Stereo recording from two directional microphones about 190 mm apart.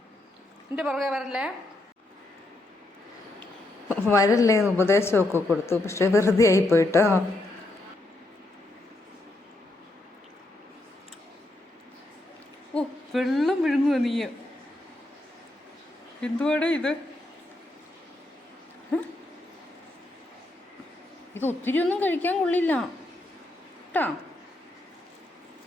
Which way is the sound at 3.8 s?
15° left (ahead or behind).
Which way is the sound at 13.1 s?
Centre (ahead or behind).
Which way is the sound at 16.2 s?
5° left (ahead or behind).